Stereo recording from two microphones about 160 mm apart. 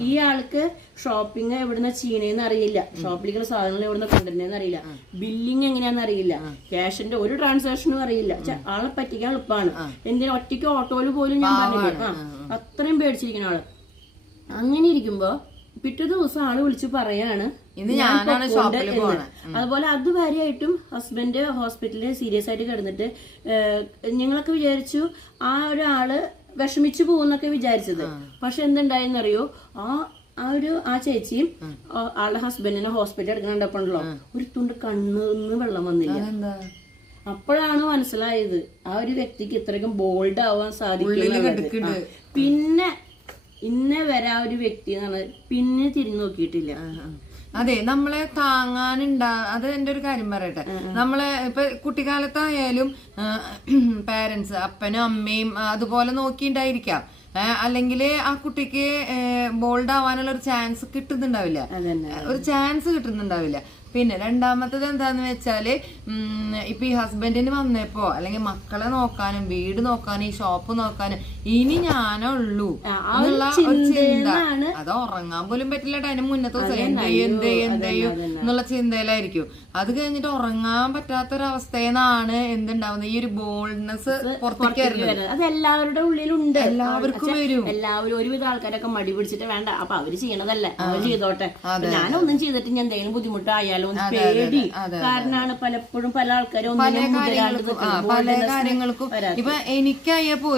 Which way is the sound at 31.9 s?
25° left (ahead or behind).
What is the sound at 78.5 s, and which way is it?
A woman's voice, centre (ahead or behind).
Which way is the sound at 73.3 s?
5° left (ahead or behind).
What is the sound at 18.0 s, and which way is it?
A woman's voice, 5° left (ahead or behind).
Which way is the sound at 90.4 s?
15° left (ahead or behind).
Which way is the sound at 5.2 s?
20° left (ahead or behind).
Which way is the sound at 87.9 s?
20° left (ahead or behind).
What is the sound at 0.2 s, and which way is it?
A woman's voice, 20° left (ahead or behind).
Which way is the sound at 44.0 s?
20° left (ahead or behind).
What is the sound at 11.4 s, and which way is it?
A man's voice, 5° left (ahead or behind).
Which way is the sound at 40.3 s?
20° left (ahead or behind).